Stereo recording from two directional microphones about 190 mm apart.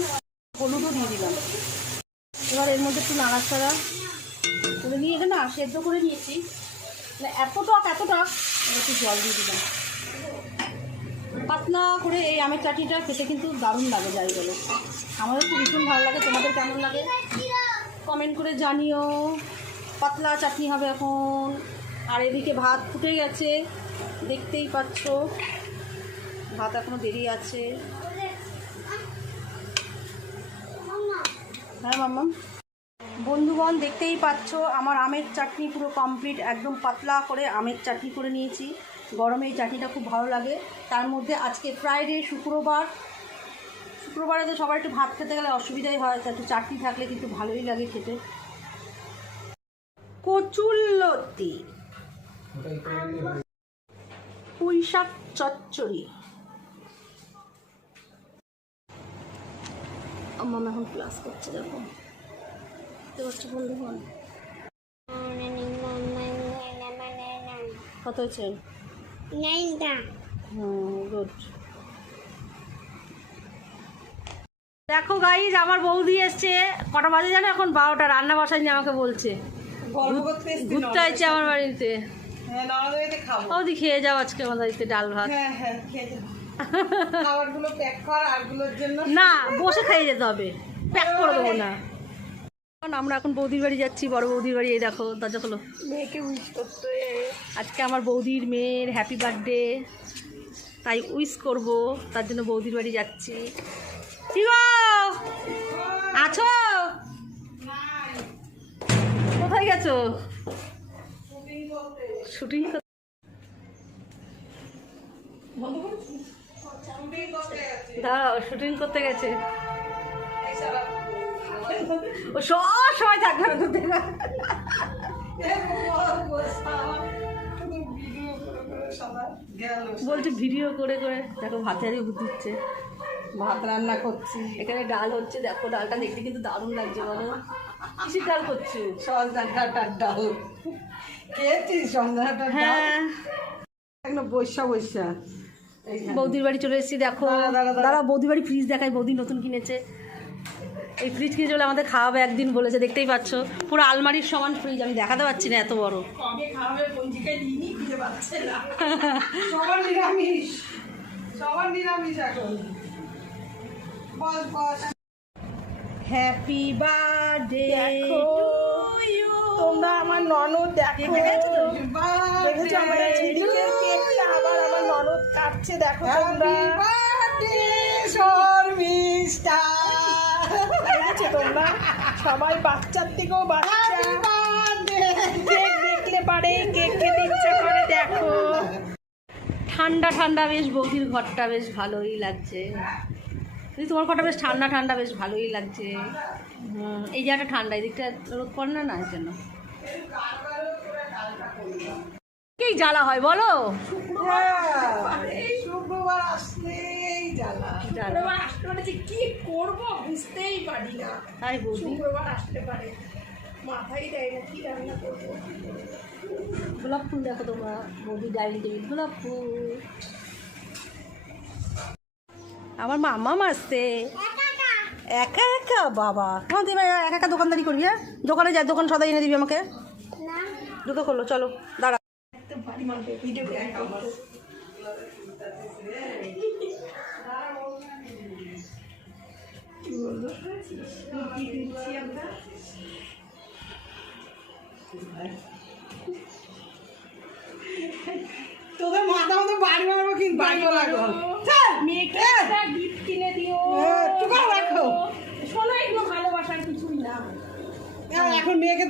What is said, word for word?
হলুদও দিয়ে দিলাম। এবার এর মধ্যে একটু নাড়াচাড়া করে নিয়ে এটা না সেদ্ধ করে নিয়েছি, এত টক এত টক, একটু জল দিয়ে দিলাম। পাতলা করে এই আমের চাটনিটা খেতে কিন্তু দারুণ লাগে, যাই বলে আমাদের তো ভীষণ ভালো লাগে। তোমাদের কেমন লাগে কমেন্ট করে জানিও। পাতলা চাটনি হবে এখন। আর এদিকে ভাত ফুটে গেছে, দেখতেই পাচ্ছ, ভাত এখনো দেরি আছে। হ্যাঁ মাম্মা, বন্ধুগণ দেখতেই পাচ্ছ আমার আমের চাটনি পুরো কমপ্লিট, একদম পাতলা করে আমের চাটনি করে নিয়েছি। গরমে এই চাটনিটা খুব ভালো লাগে। তার মধ্যে আজকে ফ্রাইডে, শুক্রবার, শুক্রবারে তো সবাই একটু ভাত খেতে গেলে অসুবিধাই হয়, তা একটু চাটনি থাকলে কিন্তু ভালোই লাগে খেতে। কচুল্লতি, পুঁই শাক চচ্চড়ি, আমার এখন ক্লাস করছে দেখো, দেখতে পাচ্ছ বন্ধুগণ। কত হয়েছে? গুড। দেখো গাইজ আমার বৌদি এসছে, কটা বাজে জানো এখন? বারোটা। রান্না বসাইনি, আমাকে বলছে ঘুরতে আসছে আমার বাড়িতে। বৌদি খেয়ে যাও আজকে আমার বাড়িতে ডাল ভাত। না বসে খেয়ে যেতে হবে, প্যাক করে দেবো না। আমরা এখন বৌদির বাড়ি যাচ্ছি, বড় বৌদির বাড়ি। এই দেখো দরজা খোলো, মেয়েকে উইশ করতে। আজকে আমার বৌদির মেয়ের হ্যাপি বার্থডে, তাই উইশ করব, তার জন্য বৌদির বাড়ি যাচ্ছি। কি গো আছো? কোথায় গেছো? শুটিং দাঁড়াও, শুটিং করতে গেছে। ও সব সময় থাকবে না। বলছে ভিডিও করে করে দেখো ভাতে আরে ভূত দিচ্ছে। ভাত রান্না করছি, এখানে ডাল হচ্ছে, দেখো ডালটা দেখতে কিন্তু দারুণ লাগছে। বলো কিসের ডাল করছো? সজনা ডাঁটার ডাল। খেয়েছিস সজনা ডাঁটার ডাল? হ্যাঁ, একদম বৈশা বৈশা। বৌদির বাড়ি চলে এসেছি। দেখো দাঁড়া, বৌদির বাড়ি ফ্রিজ দেখায়, বৌদি নতুন কিনেছে। এই ফ্রিজ কিনে চলে আমাদের খাওয়াবে একদিন বলেছে, দেখতেই পাচ্ছ পুরো আলমারির সমান ফ্রিজ। আমি দেখাতে পারছি না, এত বড়। Happy birthday to you. তোমরা আমার ননদ দেখো, দেখেছো আমার ঝিলিকের কেকটা আবার আমার ননদ কাটছে, দেখো তোমরা। Happy birthday Sharmistha. দেখেছো তোমরা? সবাই বাচ্চার থেকেও বাচ্চা কেক দেখলে পারে, কেক খেতে ইচ্ছা করে। দেখো ঠান্ডা ঠান্ডা, বেশ বৌদির ঘরটা বেশ ভালোই লাগছে। তোমার ঘরটা বেশ ঠান্ডা ঠান্ডা, বেশ ভালোই লাগছে। হুম, এই জায়গাটা ঠান্ডা, এই দিকটা রোদ পড়ে না, না এর জন্য কি জ্বালা হয় বলো? শুক্রবার আসলেই জ্বালা জ্বালা আসলে কি করবো বুঝতেই পারি না। তাই শুক্রবার আসতে পারে মাথায় দেয় না কি রান্না করবো। গোলাপ ফুল দেখো তোমরা, বৌদি ডাইনিং টেবিল গোলাপ ফুল। আমার মামা আসছে একা একা। বাবা তোমার দিদি একা একা দোকানদারি করবি? হ্যাঁ, দোকানে যাই, দোকান সদাই এনে দিবি আমাকে। জুতো খোলো, চলো দাঁড়া। তোদের মাথা মতো বাড়ি মারবো, কিন্তু বাড়ি লাগো। মেয়েকে গিফট কিনে দিও, রাখো। শোনো এগুলো ভালোবাসার কিছুই না। এখন মেয়েকে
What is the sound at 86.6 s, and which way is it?
A woman's voice, 5° left (ahead or behind).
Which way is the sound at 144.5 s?
Centre (ahead or behind).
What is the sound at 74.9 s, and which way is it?
A woman's voice, 15° left (ahead or behind).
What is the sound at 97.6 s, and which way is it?
Speech, 5° left (ahead or behind).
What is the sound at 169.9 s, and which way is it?
Speech, 20° right (ahead or behind).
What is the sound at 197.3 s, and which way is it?
A woman's voice, 5° right (ahead or behind).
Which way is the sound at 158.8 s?
10° left (ahead or behind).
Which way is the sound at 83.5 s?
Centre (ahead or behind).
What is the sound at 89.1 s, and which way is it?
A woman's voice, 10° left (ahead or behind).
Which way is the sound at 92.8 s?
5° left (ahead or behind).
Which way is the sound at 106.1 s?
Centre (ahead or behind).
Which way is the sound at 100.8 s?
Centre (ahead or behind).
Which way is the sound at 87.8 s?
20° right (ahead or behind).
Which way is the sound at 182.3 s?
15° right (ahead or behind).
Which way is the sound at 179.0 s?
15° right (ahead or behind).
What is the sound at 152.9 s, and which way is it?
A man's voice, 5° left (ahead or behind).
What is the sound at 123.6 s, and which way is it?
Speech, 20° left (ahead or behind).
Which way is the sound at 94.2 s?
10° right (ahead or behind).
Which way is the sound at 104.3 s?
Centre (ahead or behind).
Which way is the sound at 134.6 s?
10° left (ahead or behind).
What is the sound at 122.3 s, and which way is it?
A woman's voice, 10° left (ahead or behind).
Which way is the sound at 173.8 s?
20° right (ahead or behind).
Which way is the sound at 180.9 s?
20° right (ahead or behind).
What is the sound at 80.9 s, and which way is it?
A woman's voice, centre (ahead or behind).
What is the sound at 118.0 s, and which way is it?
A woman's voice, 5° left (ahead or behind).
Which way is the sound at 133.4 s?
30° right (ahead or behind).